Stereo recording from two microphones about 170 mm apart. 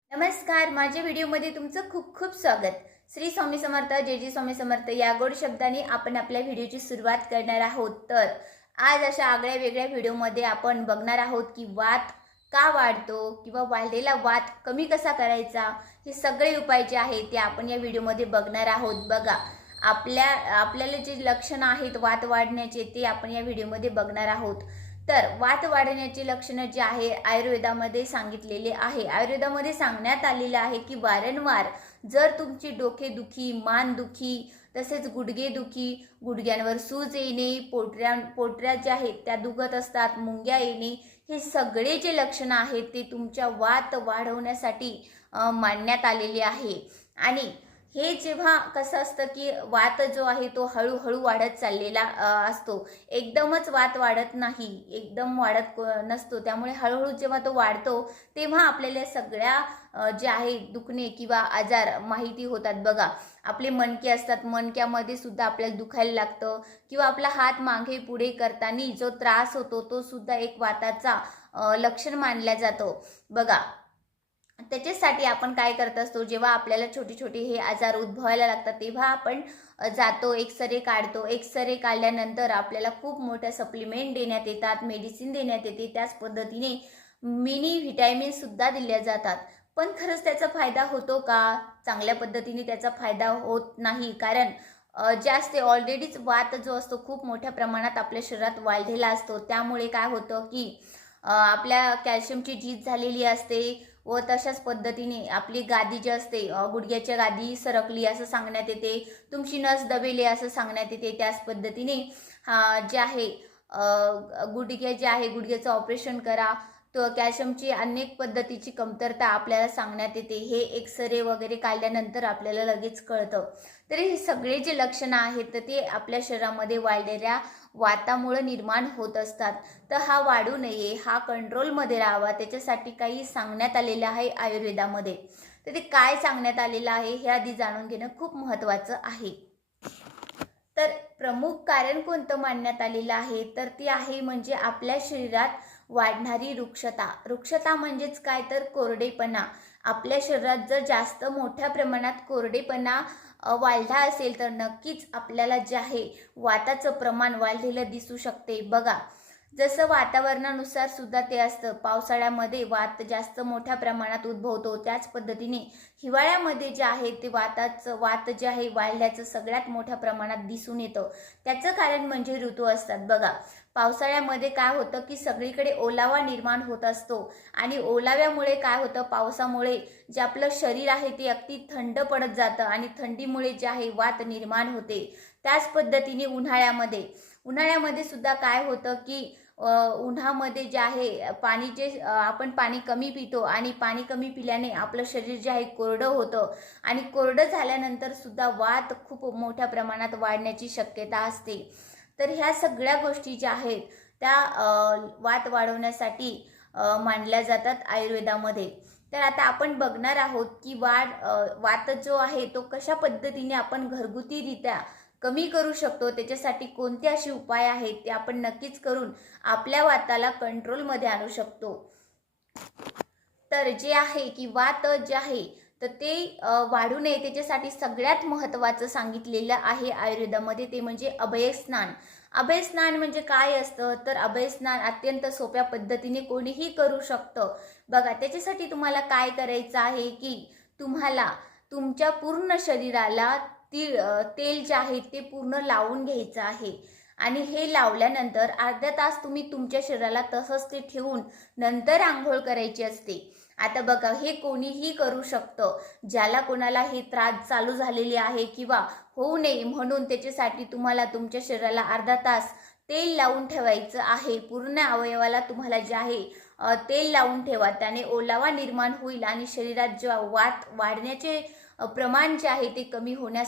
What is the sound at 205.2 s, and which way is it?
A woman's voice, 10° right (ahead or behind).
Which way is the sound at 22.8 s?
10° right (ahead or behind).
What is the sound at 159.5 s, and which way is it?
A woman's voice, 10° right (ahead or behind).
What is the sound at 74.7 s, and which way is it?
A woman's voice, 5° right (ahead or behind).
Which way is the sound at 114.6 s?
10° right (ahead or behind).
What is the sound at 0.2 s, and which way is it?
A woman's voice, 10° right (ahead or behind).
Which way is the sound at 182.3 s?
10° right (ahead or behind).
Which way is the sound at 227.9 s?
5° right (ahead or behind).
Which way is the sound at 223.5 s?
10° right (ahead or behind).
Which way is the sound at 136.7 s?
10° right (ahead or behind).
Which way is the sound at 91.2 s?
10° right (ahead or behind).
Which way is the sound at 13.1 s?
30° right (ahead or behind).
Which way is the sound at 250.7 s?
10° right (ahead or behind).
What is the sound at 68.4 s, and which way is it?
A woman's voice, 5° right (ahead or behind).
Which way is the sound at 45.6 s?
5° right (ahead or behind).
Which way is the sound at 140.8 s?
10° right (ahead or behind).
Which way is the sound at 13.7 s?
5° right (ahead or behind).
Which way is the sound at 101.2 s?
10° right (ahead or behind).